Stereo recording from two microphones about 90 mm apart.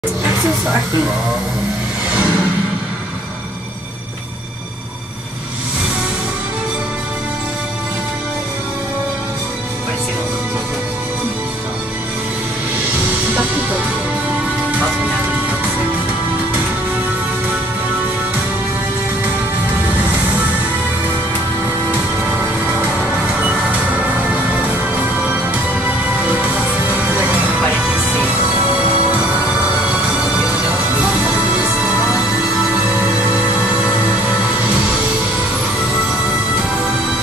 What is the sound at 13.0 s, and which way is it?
Music, 20° right (ahead or behind).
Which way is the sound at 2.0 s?
15° right (ahead or behind).